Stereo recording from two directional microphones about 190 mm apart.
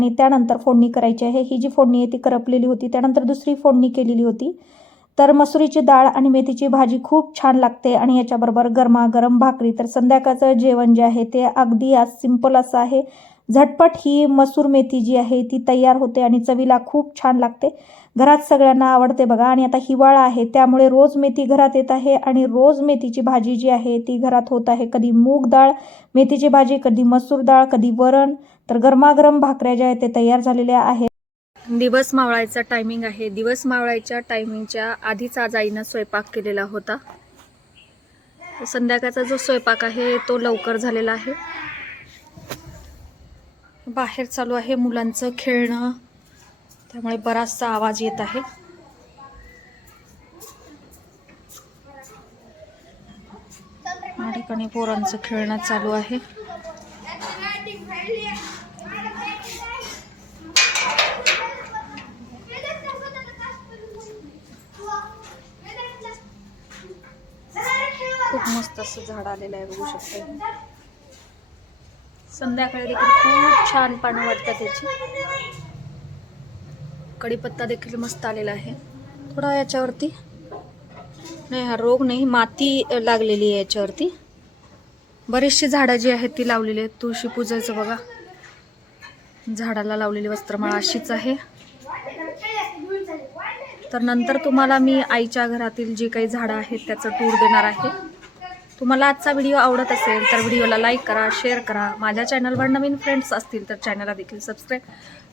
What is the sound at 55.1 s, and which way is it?
A woman's voice, 5° right (ahead or behind).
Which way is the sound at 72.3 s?
15° left (ahead or behind).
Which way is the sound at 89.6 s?
Centre (ahead or behind).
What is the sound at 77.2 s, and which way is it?
A woman's voice, centre (ahead or behind).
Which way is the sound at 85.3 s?
5° right (ahead or behind).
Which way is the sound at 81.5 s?
5° right (ahead or behind).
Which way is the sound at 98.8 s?
Centre (ahead or behind).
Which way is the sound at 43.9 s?
5° right (ahead or behind).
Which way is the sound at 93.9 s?
Centre (ahead or behind).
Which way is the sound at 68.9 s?
10° left (ahead or behind).